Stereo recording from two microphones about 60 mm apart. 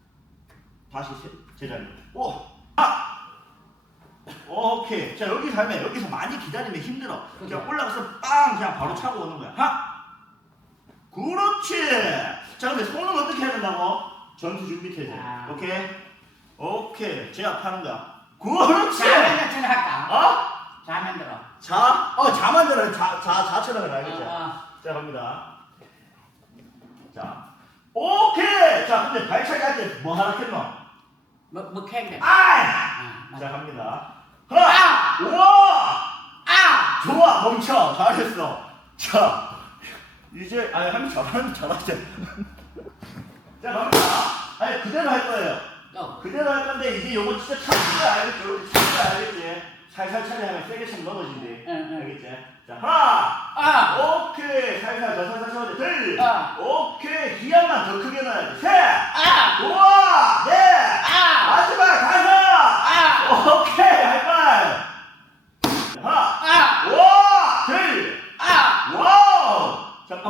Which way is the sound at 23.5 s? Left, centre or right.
Centre.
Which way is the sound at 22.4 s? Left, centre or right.
Left.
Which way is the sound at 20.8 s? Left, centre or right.
Left.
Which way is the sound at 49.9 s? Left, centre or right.
Centre.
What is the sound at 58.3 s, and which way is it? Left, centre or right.
Speech, centre.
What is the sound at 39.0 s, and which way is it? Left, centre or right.
Speech, centre.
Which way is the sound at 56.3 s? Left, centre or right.
Centre.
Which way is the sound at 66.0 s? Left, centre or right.
Centre.